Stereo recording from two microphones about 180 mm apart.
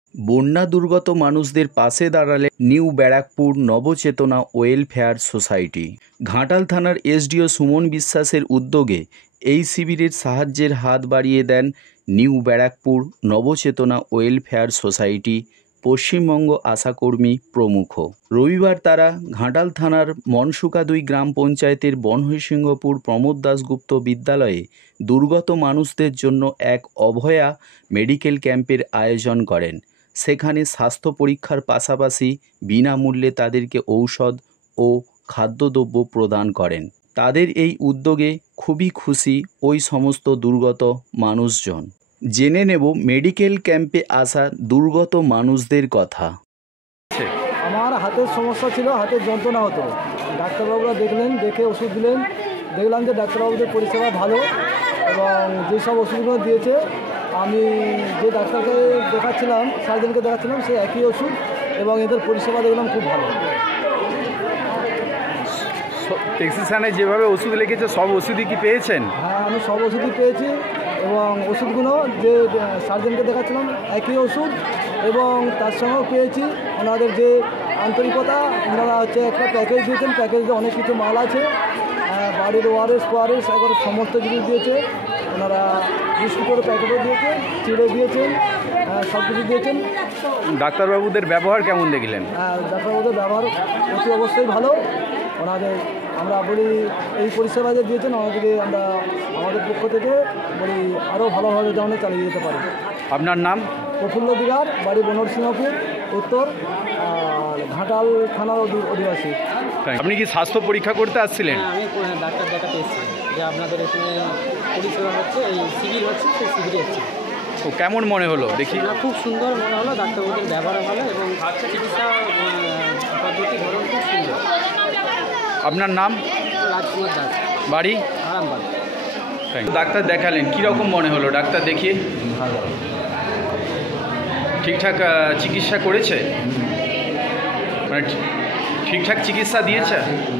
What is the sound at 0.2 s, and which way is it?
Speech, 70° right (ahead or behind).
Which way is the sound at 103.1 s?
5° left (ahead or behind).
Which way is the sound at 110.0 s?
5° left (ahead or behind).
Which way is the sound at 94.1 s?
30° left (ahead or behind).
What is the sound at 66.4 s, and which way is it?
Speech, 10° left (ahead or behind).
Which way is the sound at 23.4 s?
70° right (ahead or behind).